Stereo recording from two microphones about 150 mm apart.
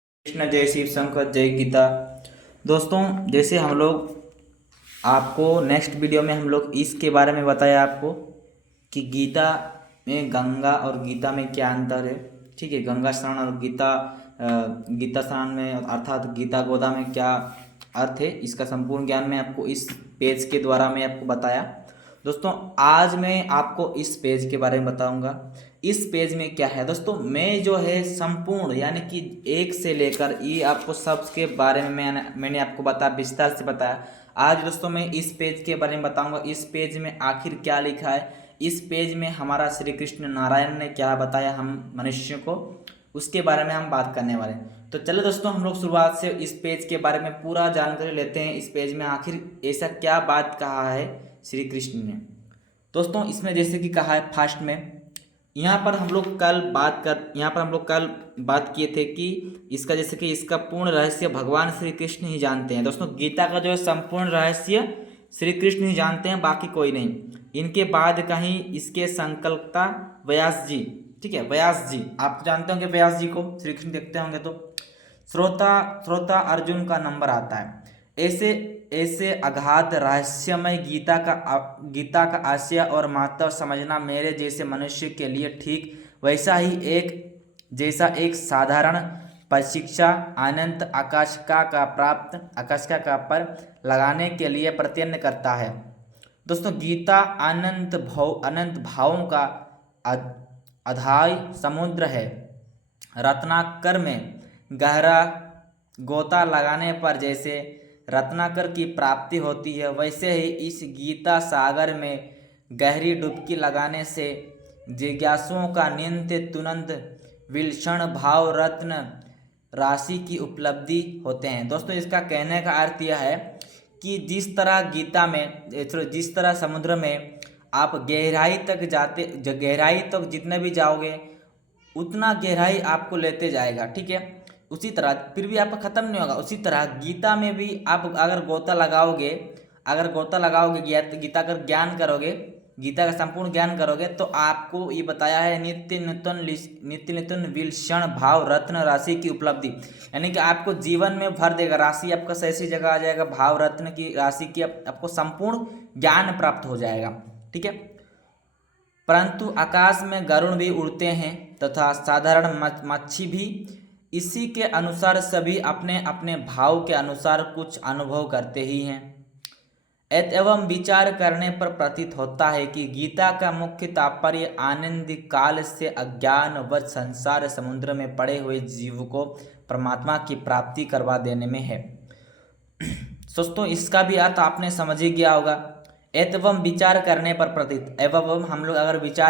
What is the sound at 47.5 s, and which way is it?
A man's voice, 20° right (ahead or behind).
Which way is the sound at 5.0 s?
20° right (ahead or behind).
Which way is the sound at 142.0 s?
25° right (ahead or behind).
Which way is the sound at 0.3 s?
20° right (ahead or behind).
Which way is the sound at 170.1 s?
30° right (ahead or behind).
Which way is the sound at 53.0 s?
30° right (ahead or behind).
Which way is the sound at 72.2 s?
30° right (ahead or behind).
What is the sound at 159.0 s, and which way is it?
A man's voice, 25° right (ahead or behind).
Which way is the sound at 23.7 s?
25° right (ahead or behind).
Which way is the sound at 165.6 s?
30° right (ahead or behind).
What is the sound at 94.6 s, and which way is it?
Speech, 25° right (ahead or behind).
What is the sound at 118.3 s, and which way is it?
A man's voice, 25° right (ahead or behind).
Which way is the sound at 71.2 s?
15° right (ahead or behind).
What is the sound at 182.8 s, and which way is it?
Speech, 20° right (ahead or behind).